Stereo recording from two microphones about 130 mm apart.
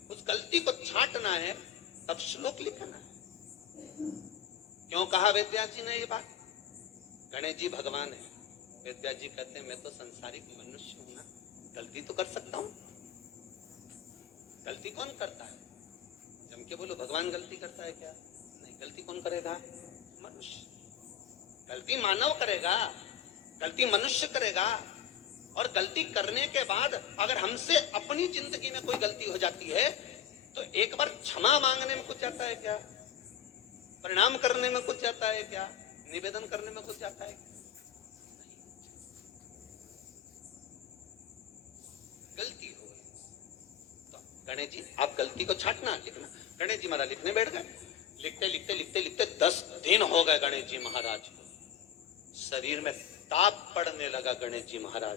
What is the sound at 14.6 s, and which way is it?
A man's voice, 55° left (ahead or behind).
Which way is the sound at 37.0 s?
55° left (ahead or behind).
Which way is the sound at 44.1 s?
55° left (ahead or behind).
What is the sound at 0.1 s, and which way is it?
A man's voice, 55° left (ahead or behind).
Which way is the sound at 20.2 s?
55° left (ahead or behind).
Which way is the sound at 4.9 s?
55° left (ahead or behind).